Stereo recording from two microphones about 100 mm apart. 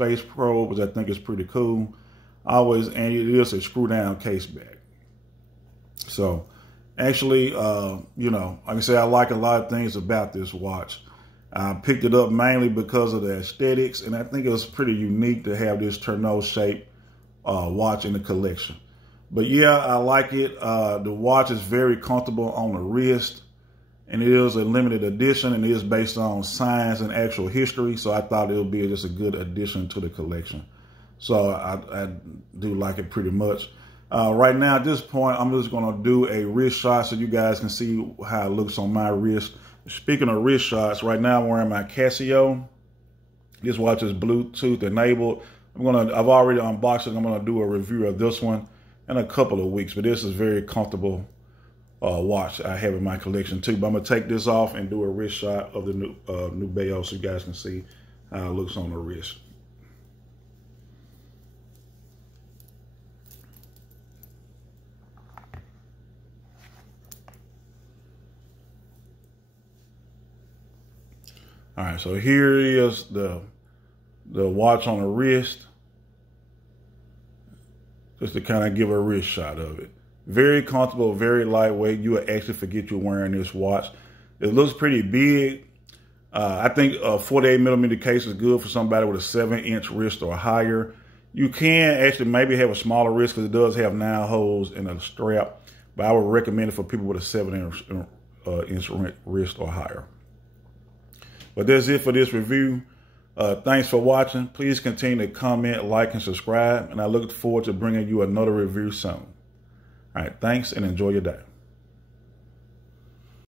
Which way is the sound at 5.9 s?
45° right (ahead or behind).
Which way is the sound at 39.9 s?
15° right (ahead or behind).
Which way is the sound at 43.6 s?
15° right (ahead or behind).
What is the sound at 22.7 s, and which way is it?
Speech, 30° right (ahead or behind).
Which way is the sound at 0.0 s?
40° right (ahead or behind).